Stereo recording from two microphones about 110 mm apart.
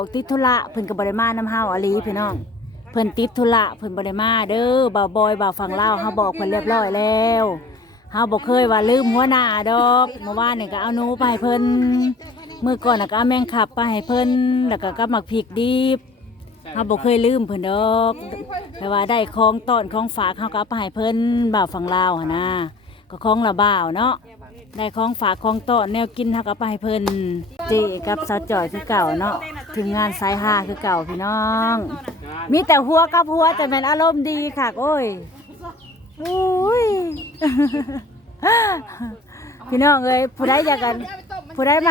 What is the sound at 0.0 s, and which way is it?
Speech, 40° left (ahead or behind).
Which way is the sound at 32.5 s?
30° left (ahead or behind).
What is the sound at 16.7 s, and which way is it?
Speech, 85° left.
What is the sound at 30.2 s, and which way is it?
Cat, 30° left (ahead or behind).